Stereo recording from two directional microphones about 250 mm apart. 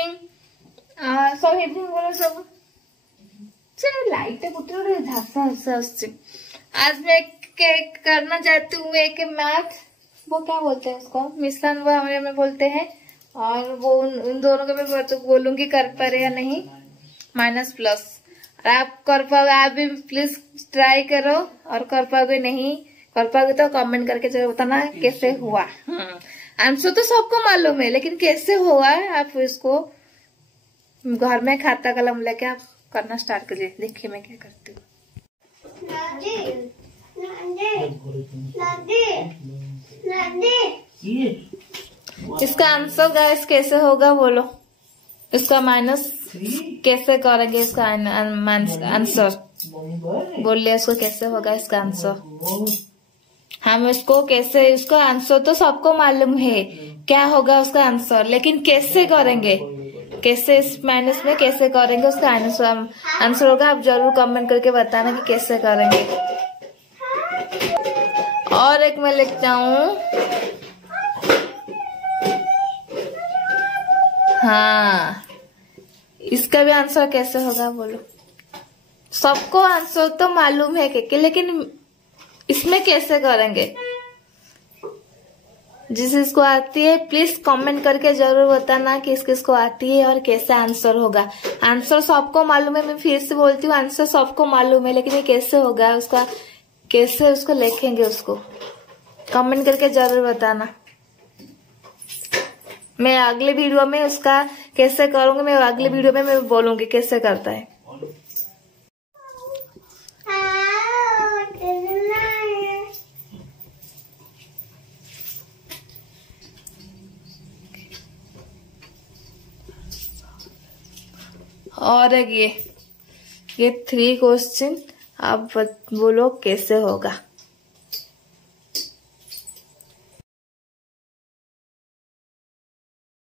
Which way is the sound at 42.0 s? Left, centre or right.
Centre.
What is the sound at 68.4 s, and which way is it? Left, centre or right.
Speech, centre.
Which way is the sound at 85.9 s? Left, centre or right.
Centre.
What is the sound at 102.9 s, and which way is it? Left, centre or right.
A woman's voice, centre.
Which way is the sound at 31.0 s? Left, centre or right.
Centre.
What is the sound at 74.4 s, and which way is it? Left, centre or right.
A woman's voice, centre.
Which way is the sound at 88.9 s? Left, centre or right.
Centre.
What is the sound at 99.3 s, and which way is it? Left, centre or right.
A woman's voice, centre.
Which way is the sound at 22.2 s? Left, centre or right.
Centre.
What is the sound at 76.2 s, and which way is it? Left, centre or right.
A woman's voice, centre.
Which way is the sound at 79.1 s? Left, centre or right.
Centre.